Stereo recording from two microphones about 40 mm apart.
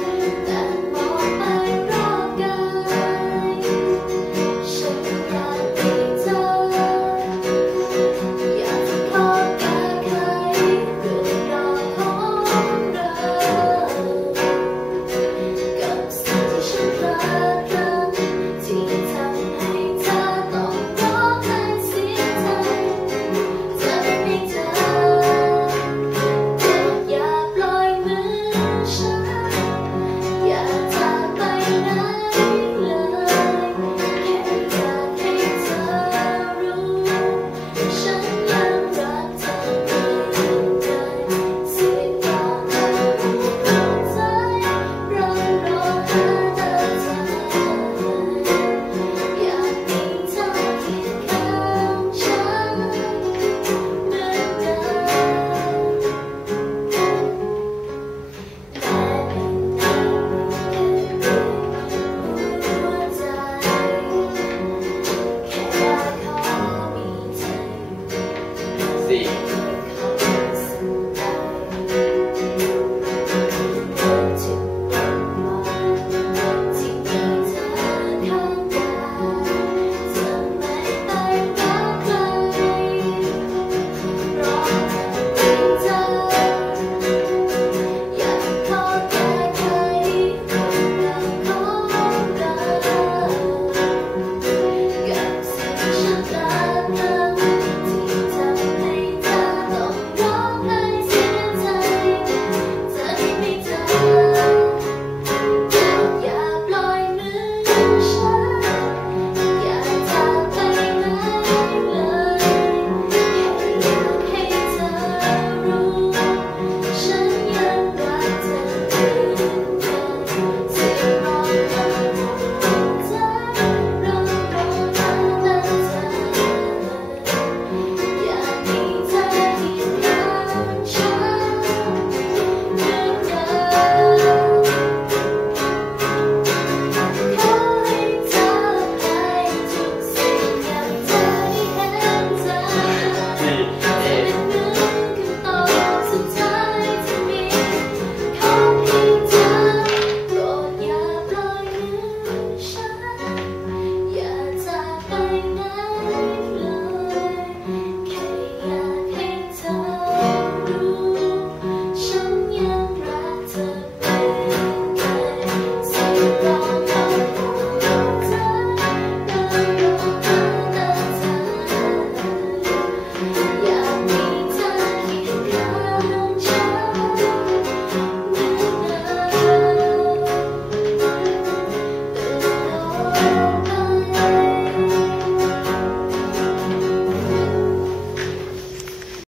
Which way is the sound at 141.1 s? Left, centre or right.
Centre.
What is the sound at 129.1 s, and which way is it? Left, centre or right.
Music, centre.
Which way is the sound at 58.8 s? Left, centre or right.
Centre.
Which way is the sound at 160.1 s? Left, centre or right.
Centre.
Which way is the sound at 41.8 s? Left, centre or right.
Centre.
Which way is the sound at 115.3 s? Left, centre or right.
Centre.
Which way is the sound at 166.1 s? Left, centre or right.
Centre.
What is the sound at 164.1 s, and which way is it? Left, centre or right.
Music, centre.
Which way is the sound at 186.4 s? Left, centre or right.
Centre.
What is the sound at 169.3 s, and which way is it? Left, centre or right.
Music, centre.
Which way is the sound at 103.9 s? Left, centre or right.
Centre.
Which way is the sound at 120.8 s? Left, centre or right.
Centre.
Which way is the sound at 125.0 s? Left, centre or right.
Centre.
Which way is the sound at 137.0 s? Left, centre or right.
Centre.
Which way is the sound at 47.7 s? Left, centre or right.
Centre.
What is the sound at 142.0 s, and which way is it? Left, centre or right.
Music, centre.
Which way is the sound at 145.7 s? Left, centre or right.
Centre.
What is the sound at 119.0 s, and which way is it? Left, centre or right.
Music, centre.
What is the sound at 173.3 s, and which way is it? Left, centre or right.
Music, centre.